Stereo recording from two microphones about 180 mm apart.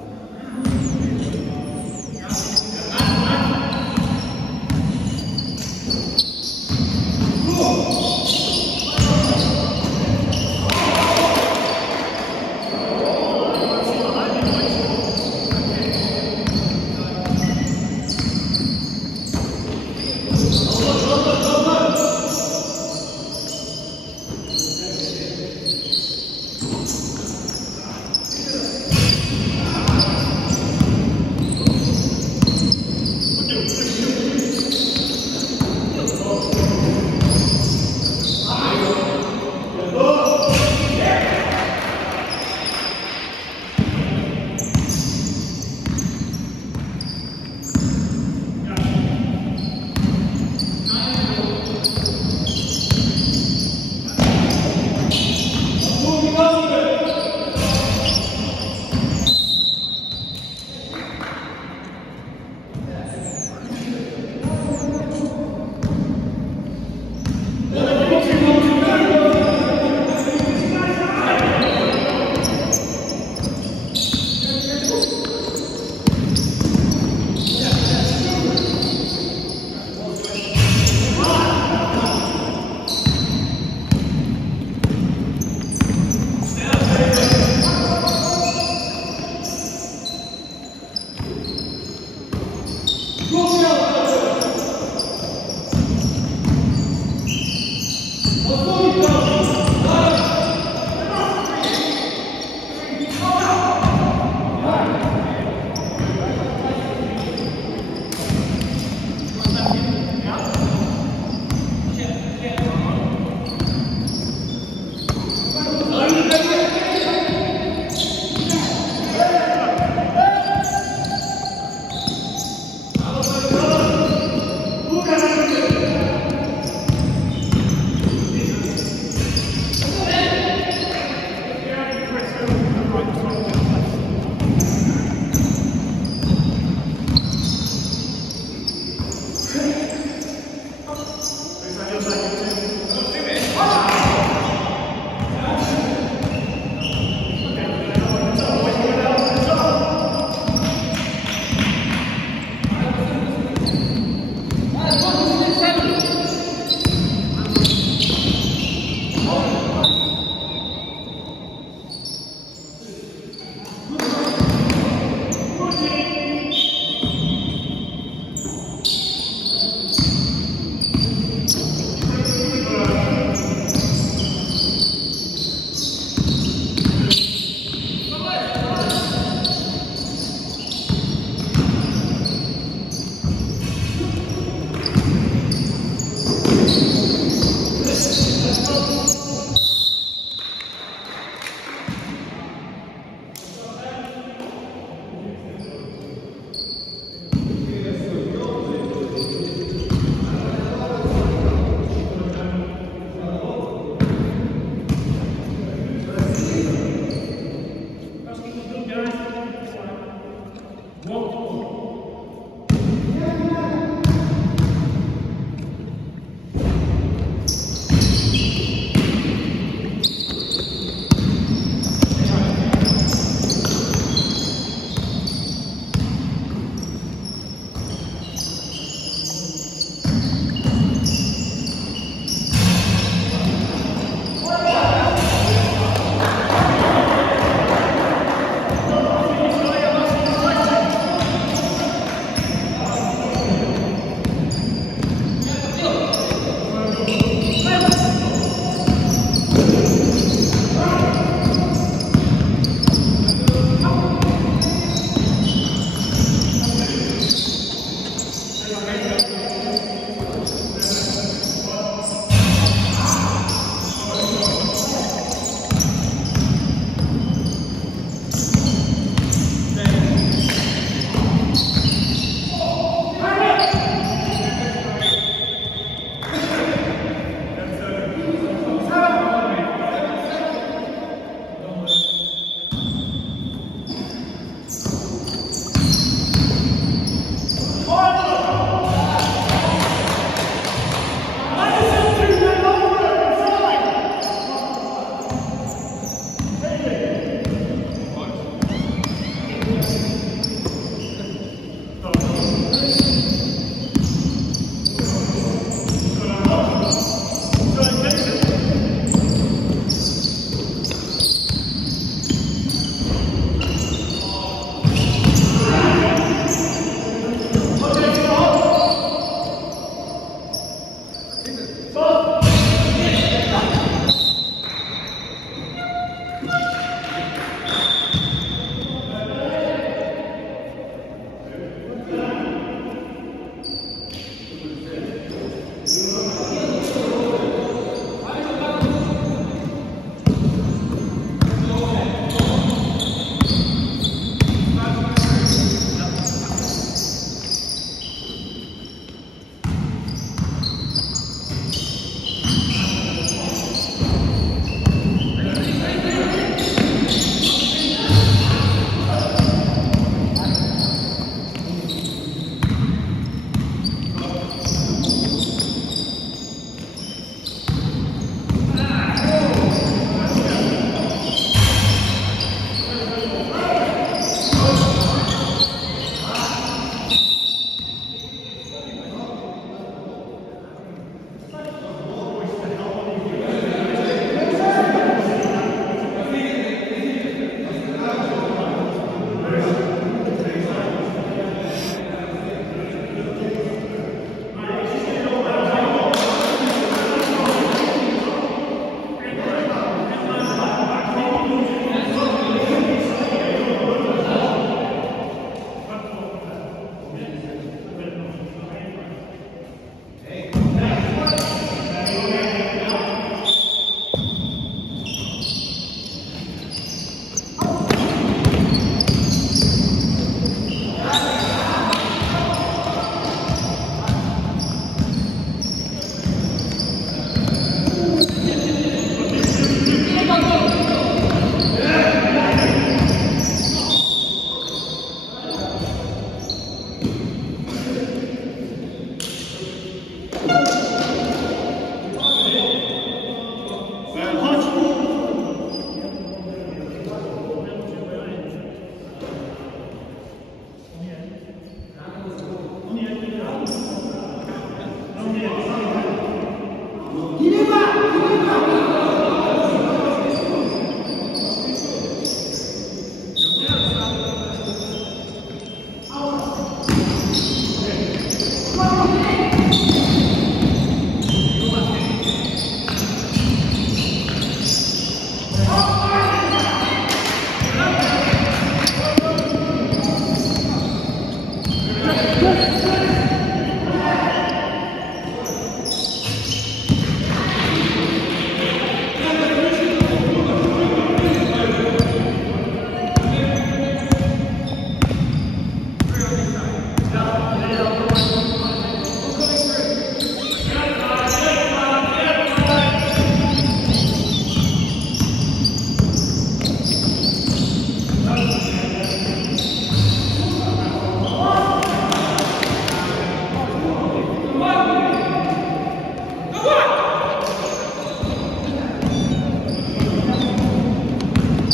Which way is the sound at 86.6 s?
Centre (ahead or behind).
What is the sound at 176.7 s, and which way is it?
Basketball bounce, centre (ahead or behind).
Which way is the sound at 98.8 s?
Centre (ahead or behind).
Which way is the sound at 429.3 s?
Centre (ahead or behind).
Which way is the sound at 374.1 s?
Centre (ahead or behind).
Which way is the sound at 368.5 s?
Centre (ahead or behind).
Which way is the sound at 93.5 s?
Centre (ahead or behind).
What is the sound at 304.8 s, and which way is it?
Basketball bounce, centre (ahead or behind).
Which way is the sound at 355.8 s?
Centre (ahead or behind).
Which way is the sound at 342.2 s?
Centre (ahead or behind).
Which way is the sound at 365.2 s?
Centre (ahead or behind).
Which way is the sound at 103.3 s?
Centre (ahead or behind).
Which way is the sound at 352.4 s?
Centre (ahead or behind).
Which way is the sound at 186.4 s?
Centre (ahead or behind).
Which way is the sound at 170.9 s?
Centre (ahead or behind).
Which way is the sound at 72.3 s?
Centre (ahead or behind).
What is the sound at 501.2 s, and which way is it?
Basketball bounce, centre (ahead or behind).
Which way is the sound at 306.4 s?
Centre (ahead or behind).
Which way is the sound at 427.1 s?
Centre (ahead or behind).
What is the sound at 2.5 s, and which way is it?
Basketball bounce, centre (ahead or behind).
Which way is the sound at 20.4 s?
Centre (ahead or behind).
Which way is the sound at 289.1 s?
Centre (ahead or behind).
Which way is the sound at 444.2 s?
Centre (ahead or behind).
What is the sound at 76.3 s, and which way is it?
Basketball bounce, centre (ahead or behind).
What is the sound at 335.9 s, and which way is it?
Basketball bounce, 20° right (ahead or behind).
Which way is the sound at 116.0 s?
Centre (ahead or behind).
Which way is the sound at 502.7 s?
Centre (ahead or behind).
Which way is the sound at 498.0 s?
Centre (ahead or behind).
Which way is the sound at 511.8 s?
Centre (ahead or behind).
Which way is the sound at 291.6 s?
Centre (ahead or behind).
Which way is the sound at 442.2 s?
Centre (ahead or behind).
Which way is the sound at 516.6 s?
Centre (ahead or behind).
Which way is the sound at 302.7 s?
Centre (ahead or behind).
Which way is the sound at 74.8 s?
Centre (ahead or behind).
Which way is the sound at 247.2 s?
Centre (ahead or behind).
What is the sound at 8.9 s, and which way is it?
Basketball bounce, centre (ahead or behind).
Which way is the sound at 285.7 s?
Centre (ahead or behind).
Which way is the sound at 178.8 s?
Centre (ahead or behind).